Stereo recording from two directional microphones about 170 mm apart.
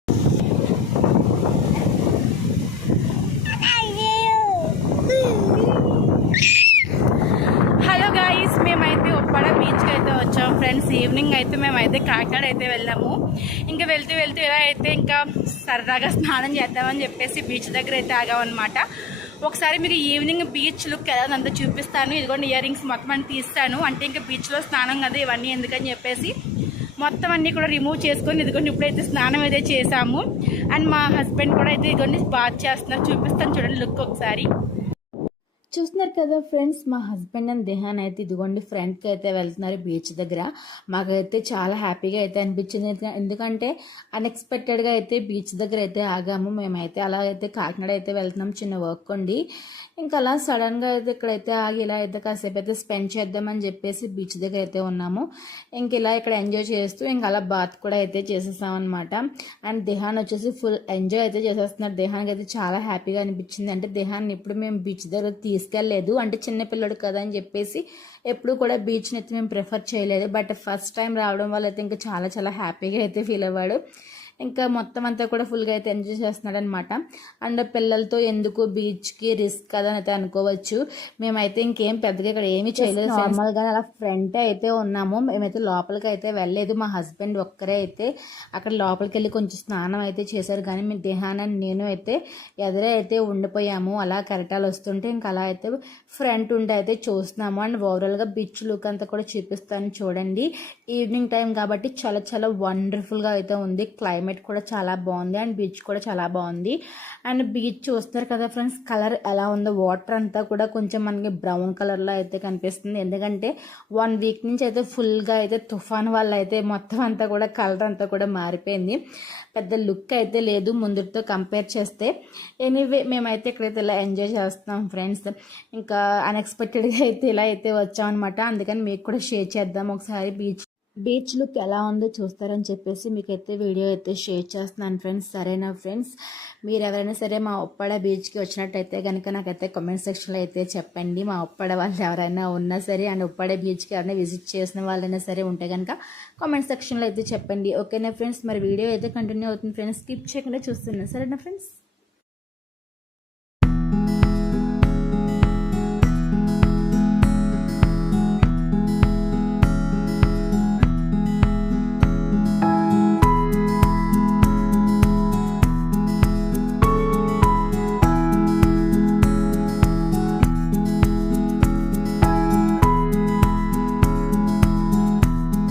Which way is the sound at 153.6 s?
Centre (ahead or behind).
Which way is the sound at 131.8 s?
25° left (ahead or behind).